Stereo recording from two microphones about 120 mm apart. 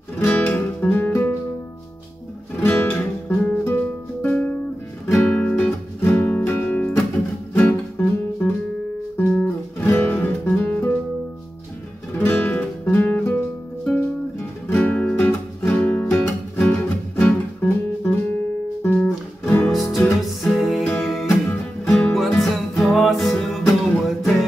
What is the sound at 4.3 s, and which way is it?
Music, 10° left (ahead or behind).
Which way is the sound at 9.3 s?
15° left (ahead or behind).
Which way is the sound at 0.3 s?
10° left (ahead or behind).